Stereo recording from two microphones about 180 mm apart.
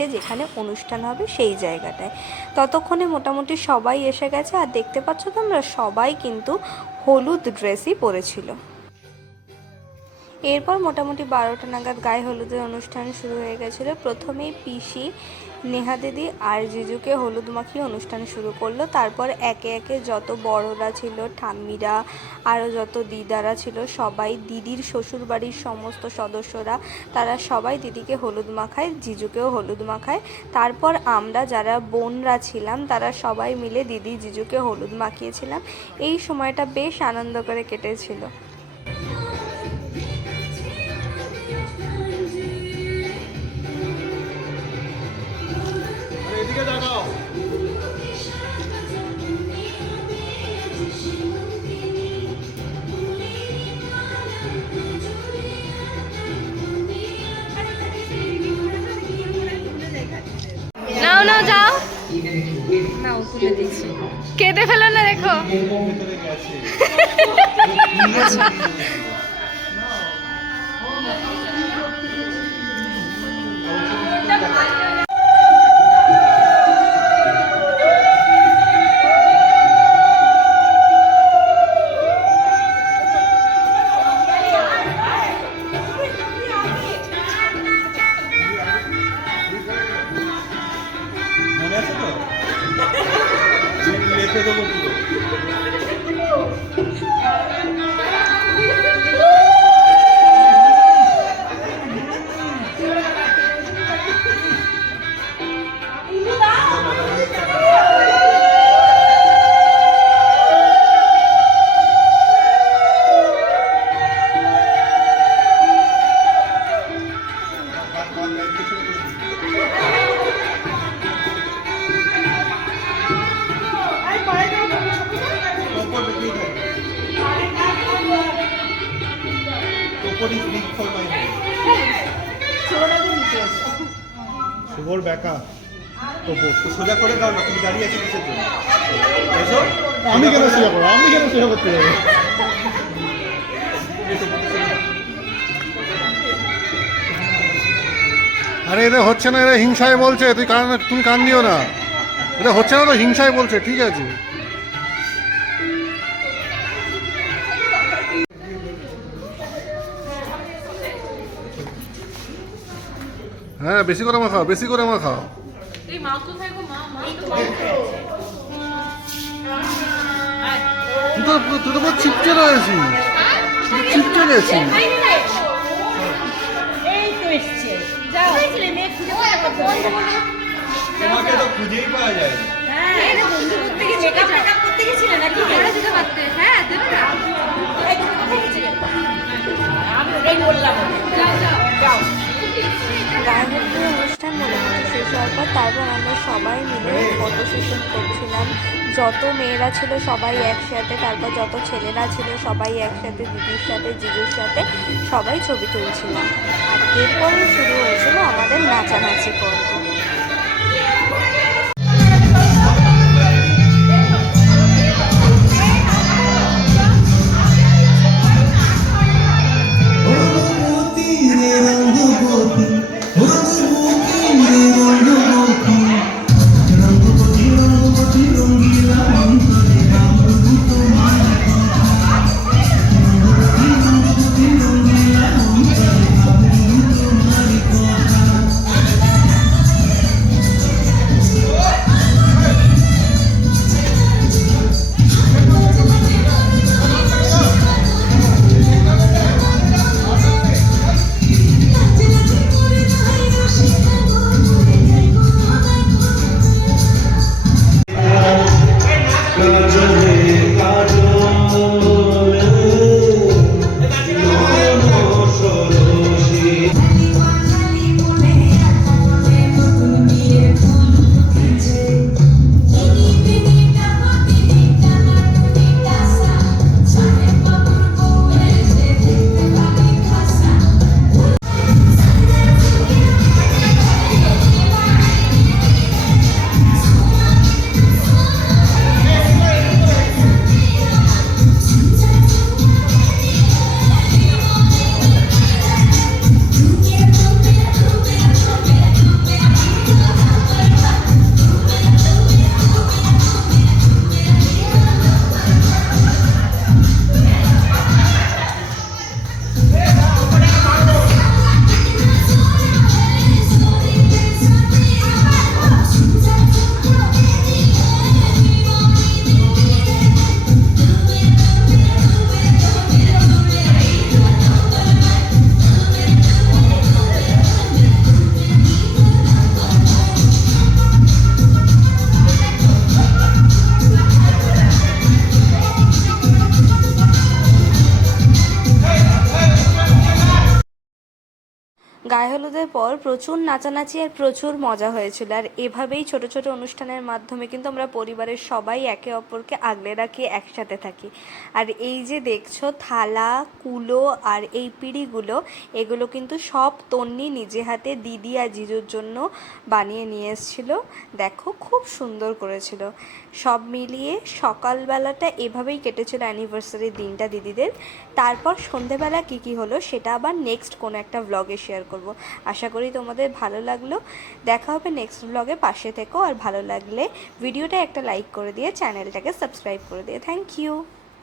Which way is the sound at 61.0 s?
5° left (ahead or behind).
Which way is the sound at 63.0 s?
70° left (ahead or behind).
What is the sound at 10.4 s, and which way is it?
A woman's voice, 15° right (ahead or behind).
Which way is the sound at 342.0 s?
20° right (ahead or behind).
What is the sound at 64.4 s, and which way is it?
Music, centre (ahead or behind).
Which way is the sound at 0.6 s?
10° right (ahead or behind).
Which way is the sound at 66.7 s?
Centre (ahead or behind).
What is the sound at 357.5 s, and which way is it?
A woman's voice, 15° right (ahead or behind).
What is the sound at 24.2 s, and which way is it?
A woman's voice, 10° right (ahead or behind).